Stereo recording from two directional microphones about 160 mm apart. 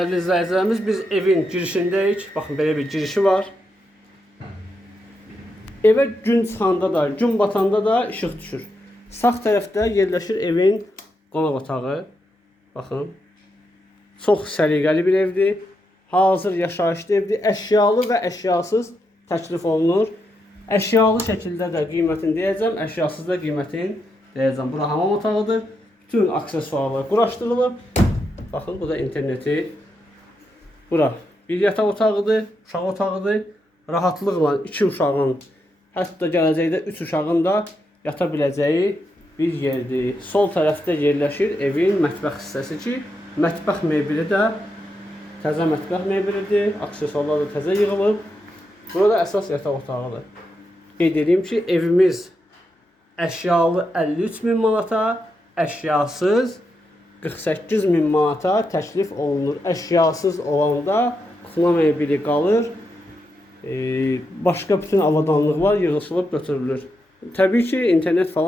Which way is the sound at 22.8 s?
10° left (ahead or behind).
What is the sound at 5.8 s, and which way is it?
Speech, 15° left (ahead or behind).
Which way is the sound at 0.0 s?
Centre (ahead or behind).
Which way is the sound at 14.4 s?
5° left (ahead or behind).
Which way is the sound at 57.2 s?
10° left (ahead or behind).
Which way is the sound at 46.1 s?
10° left (ahead or behind).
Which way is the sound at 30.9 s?
15° left (ahead or behind).